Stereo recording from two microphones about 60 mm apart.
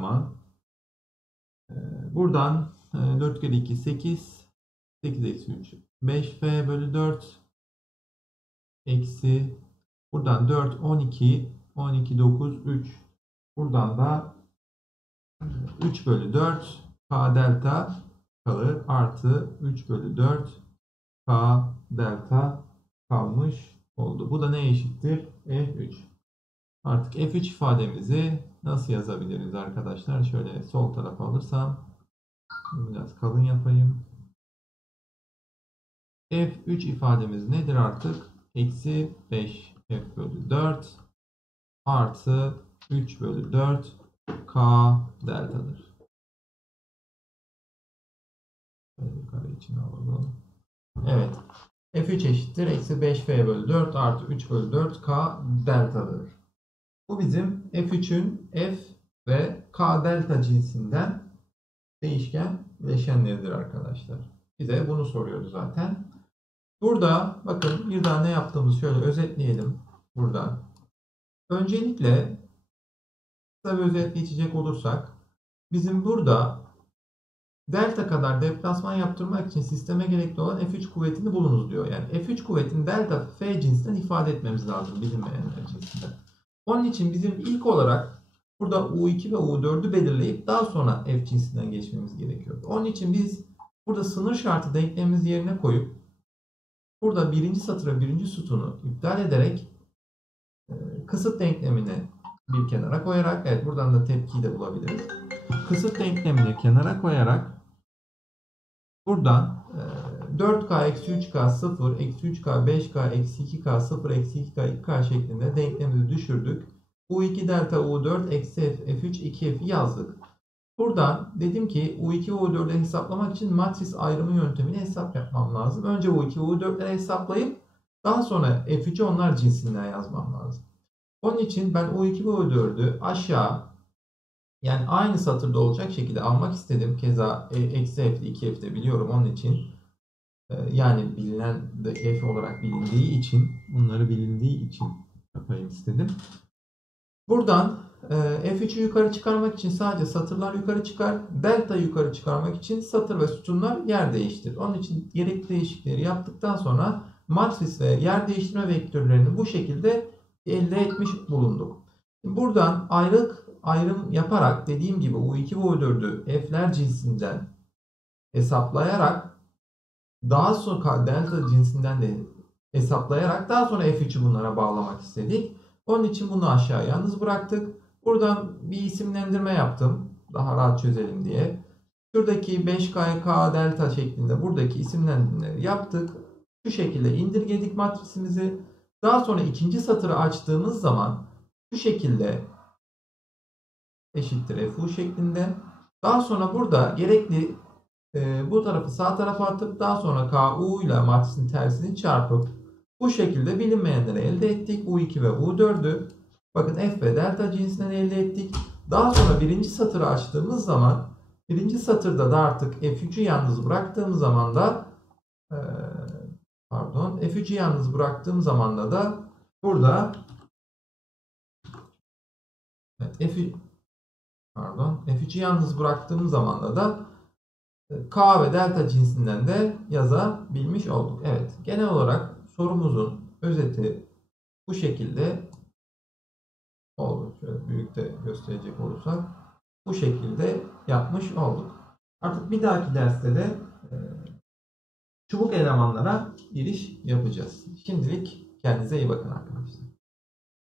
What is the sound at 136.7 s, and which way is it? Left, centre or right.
Speech, centre.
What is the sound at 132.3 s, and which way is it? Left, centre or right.
A man's voice, centre.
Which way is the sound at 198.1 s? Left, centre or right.
Centre.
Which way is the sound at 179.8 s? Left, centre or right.
Centre.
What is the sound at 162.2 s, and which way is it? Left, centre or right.
Speech, centre.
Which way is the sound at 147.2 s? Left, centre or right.
Centre.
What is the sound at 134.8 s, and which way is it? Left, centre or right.
Speech, centre.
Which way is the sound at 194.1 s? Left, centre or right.
Centre.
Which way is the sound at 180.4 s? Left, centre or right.
Centre.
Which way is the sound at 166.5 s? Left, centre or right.
Centre.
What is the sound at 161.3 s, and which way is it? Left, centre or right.
Speech, centre.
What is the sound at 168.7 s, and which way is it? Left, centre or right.
Speech, centre.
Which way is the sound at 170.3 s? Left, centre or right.
Centre.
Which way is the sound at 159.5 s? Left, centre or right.
Centre.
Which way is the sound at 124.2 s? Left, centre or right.
Centre.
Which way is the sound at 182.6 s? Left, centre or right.
Centre.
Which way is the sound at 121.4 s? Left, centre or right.
Centre.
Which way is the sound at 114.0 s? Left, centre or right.
Centre.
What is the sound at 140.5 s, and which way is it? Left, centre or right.
Speech, centre.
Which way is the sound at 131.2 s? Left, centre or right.
Centre.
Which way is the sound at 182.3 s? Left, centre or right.
Centre.